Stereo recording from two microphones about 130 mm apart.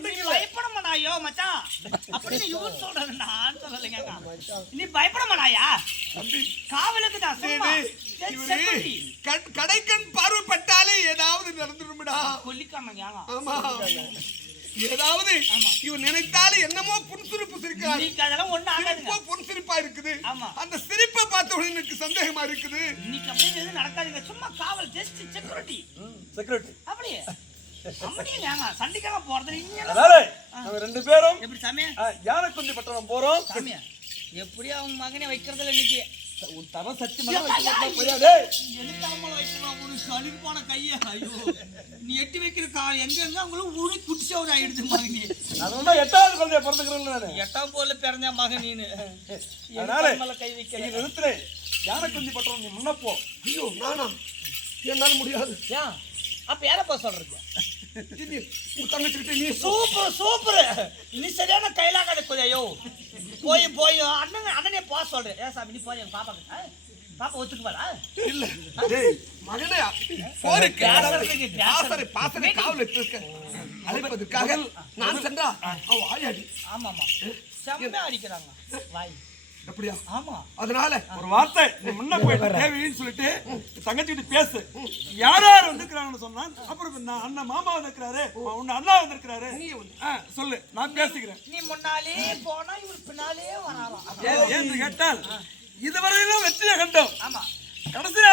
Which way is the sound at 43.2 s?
30° right (ahead or behind).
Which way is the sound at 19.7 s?
Centre (ahead or behind).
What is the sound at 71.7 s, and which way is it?
Speech, 5° left (ahead or behind).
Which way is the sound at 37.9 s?
15° right (ahead or behind).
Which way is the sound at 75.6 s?
20° left (ahead or behind).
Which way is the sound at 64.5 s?
45° right (ahead or behind).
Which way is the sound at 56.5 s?
40° right (ahead or behind).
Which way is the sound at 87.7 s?
5° right (ahead or behind).